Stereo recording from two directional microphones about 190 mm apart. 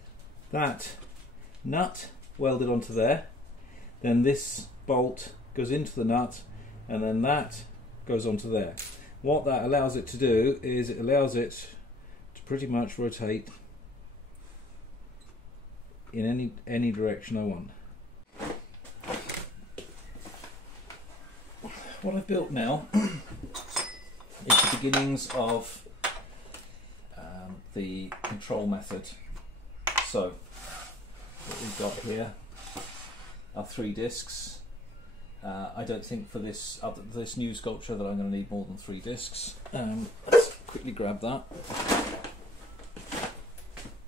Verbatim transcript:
that nut welded onto there, then this bolt goes into the nut, and then that goes onto there. What that allows it to do is it allows it to pretty much rotate in any any direction I want. What I've built now is the beginnings of um, the control method. So what we've got here are three discs. Uh, I don't think for this other, this new sculpture that I'm going to need more than three discs. Um, let's quickly grab that.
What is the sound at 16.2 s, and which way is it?
Speech, 45° left (ahead or behind).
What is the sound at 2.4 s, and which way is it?
Speech, 45° left (ahead or behind).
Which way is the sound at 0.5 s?
45° left (ahead or behind).